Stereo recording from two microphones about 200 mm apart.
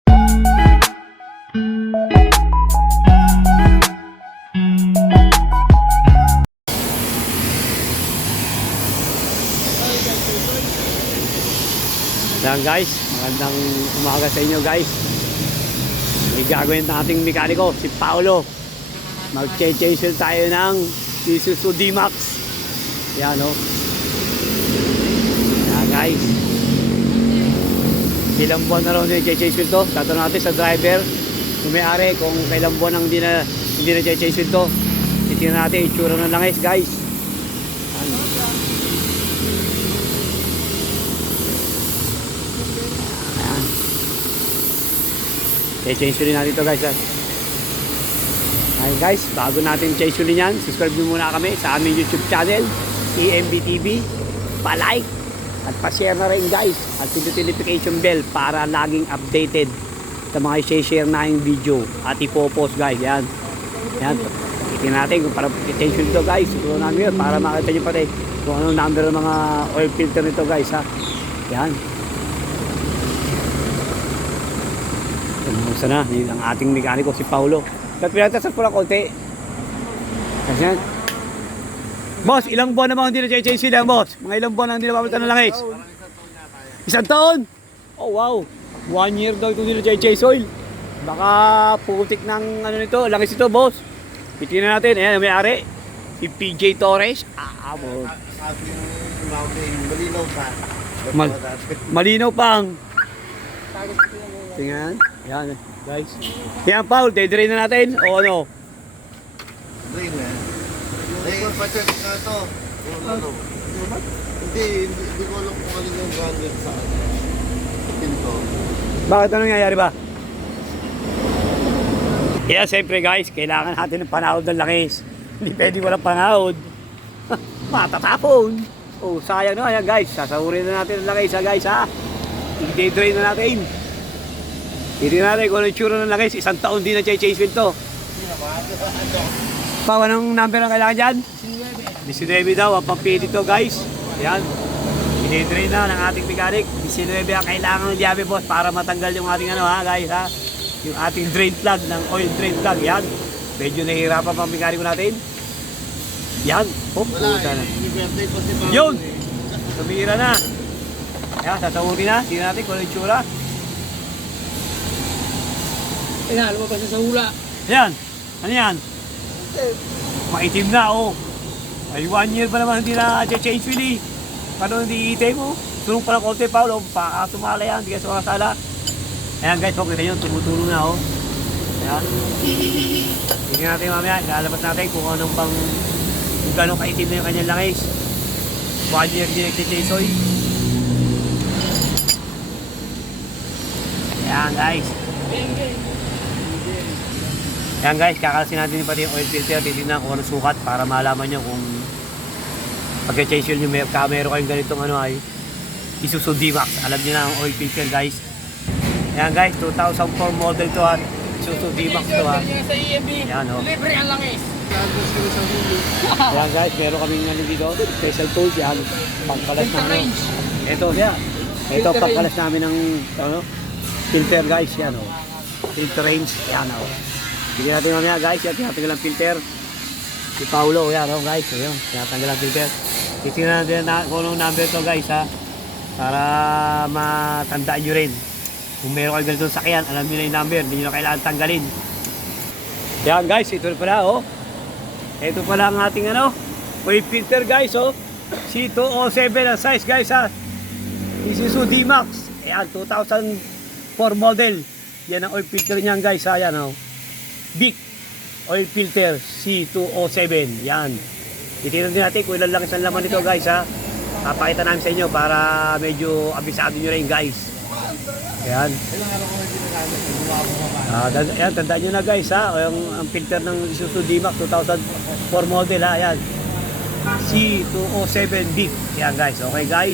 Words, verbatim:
Yan guys, magandang umaga sa inyo guys. May gagawin ng ating mekaniko, si Paolo. Mag-change tayo ng Isuzu D-Max. Yan o. Yan guys. Ilang buwan na raw na-change to. Tatanong natin sa driver, kung may-ari, kung kailang buwan ang hindi na hindi na-change to. Titingnan natin itsura ng langis guys. Yan. I-change rin natin ito guys. Ay guys, bago natin change rin yan, subscribe nyo muna kami sa aming YouTube channel, E M B T V. Pa-like at pa-share na rin guys. At pindutin notification bell para laging updated sa mga i-share na yung video. At ipopost guys. Yan. Yan. Itingnan natin kung para change ito guys. Siguro namin yun para makita nyo pati kung anong number ng mga oil filter nito guys ha. Yan. Kumusta na, yun ang ating mekaniko si Paolo. At pinagtasal ko lang konti. Kasi yan. Boss, ilang buwan naman hindi na-change sila boss? Mga ilang buwan na hindi na papalitan ng langis? Isang taon? Oh wow, one year daw ito hindi na-change oil. Baka putik ng ano nito, langis ito boss. Titingnan natin, ayan may-ari si P J Torres. Ah, boss. Malinaw pa. Mal malinaw pang. Tingnan. Yan guys. Yan Paul, de-drain na natin o ano? Drain na. Drain pa check na to. Ano? Hindi, hindi ko alam kung alin yung gadget sa pinto. Bakit ano nangyayari ba? Kaya siyempre guys, kailangan natin ng panahod ng langis. Hindi pwedeng walang panahod. Matatapon. Oh, sayang na. Ayan guys, sasahurin na natin ang langis ha guys ha. I-de-drain na natin. Hindi natin kung ano yung tsura ng langis. Isang taon din na change wheel to. Pa, anong number ang kailangan dyan? nineteen daw, ang pampili to guys. Ayan. I-drain na ng ating mechanic. nineteen ang kailangan ng diabe boss para matanggal yung ating ano ha guys ha. Yung ating drain plug ng oil drain plug. Ayan. Medyo nahihirapan pang mechanic natin. Ayan. Oh, puta na. Yun! Sumira na. Ayan, sasahurin na. Tingnan natin kung ano yung tsura. Ayan, lumabas na sa hula. Ayan. Ano yan? Maitim na, oh. Ay, one year pa naman hindi na change wheel, eh. Paano hindi iitim, oh? Tulong pa ng konti, Paolo. Baka tumala yan, hindi ka sumakasala. Ayan, guys, okay na yun. Tumutulong na, oh. Ayan. Tingnan natin mamaya. Lalabas natin kung anong bang kung gano'ng kaitim na yung kanyang langis. One year hindi nag-change oil. Ayan, guys. Ayan guys, kakalasin natin pati yung oil filter, titignan kung ano sukat para malaman nyo kung pagka-change oil nyo, may, meron kayong ganitong ano ay Isuzu D-Max. Alam nyo na ang oil filter guys. Ayan guys, two thousand four model to ha, Isuzu D-Max to ha. Ayan o. Libre ang langis. Ayan guys, meron kaming ano dito, special tools yan, pangkalas namin. Ito siya, ito pangkalas namin ng ano, filter guys, yan o. Filter range, yan o. Bigyan natin mamaya guys, yan, tinatanggal ang filter. Si Paolo, yan o guys, yan, tinatanggal ang filter. Titingnan natin na, kung anong number ito guys ha, para matandaan nyo rin. Kung meron kayo ganito sakyan, alam nyo na yung number, hindi nyo na kailangan tanggalin. Yan guys, ito pala o. Ito pala ang ating ano, oil filter guys o. C two oh seven ang size guys ha. Isuzu D-Max. Ayan, two thousand four model. Yan ang oil filter niyan guys ha, yan o. Big oil filter C two oh seven. Yan. Titignan din natin kung ilan lang isang laman nito guys ha. Papakita namin sa inyo para medyo abisado nyo rin guys. Yan. Ah, yan, tandaan nyo na guys ha. Yung, ang filter ng Isuzu D-Max two thousand four model ha. Yan. C two oh seven Big. Yan guys. Okay guys.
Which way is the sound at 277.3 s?
15° left (ahead or behind).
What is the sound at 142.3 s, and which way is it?
Speech, centre (ahead or behind).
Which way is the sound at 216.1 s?
25° left (ahead or behind).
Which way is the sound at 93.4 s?
5° left (ahead or behind).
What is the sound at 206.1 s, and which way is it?
Speech, 5° right (ahead or behind).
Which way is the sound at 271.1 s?
15° left (ahead or behind).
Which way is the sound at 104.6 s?
15° left (ahead or behind).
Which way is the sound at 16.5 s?
10° left (ahead or behind).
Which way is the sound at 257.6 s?
20° left (ahead or behind).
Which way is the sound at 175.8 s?
5° right (ahead or behind).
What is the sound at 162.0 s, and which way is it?
Speech, 5° left (ahead or behind).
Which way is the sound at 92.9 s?
5° right (ahead or behind).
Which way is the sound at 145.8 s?
5° left (ahead or behind).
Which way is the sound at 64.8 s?
5° left (ahead or behind).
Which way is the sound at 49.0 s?
5° left (ahead or behind).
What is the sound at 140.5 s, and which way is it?
Speech, 20° right (ahead or behind).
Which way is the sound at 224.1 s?
20° left (ahead or behind).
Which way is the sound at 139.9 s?
15° right (ahead or behind).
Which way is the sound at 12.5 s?
5° left (ahead or behind).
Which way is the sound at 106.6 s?
15° left (ahead or behind).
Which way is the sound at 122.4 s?
5° left (ahead or behind).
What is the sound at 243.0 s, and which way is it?
Speech, 5° left (ahead or behind).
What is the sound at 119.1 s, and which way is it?
Speech, 15° left (ahead or behind).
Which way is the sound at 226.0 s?
20° left (ahead or behind).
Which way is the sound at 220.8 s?
25° left (ahead or behind).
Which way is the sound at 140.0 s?
10° right (ahead or behind).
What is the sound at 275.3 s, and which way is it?
Speech, 15° left (ahead or behind).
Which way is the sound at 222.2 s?
20° left (ahead or behind).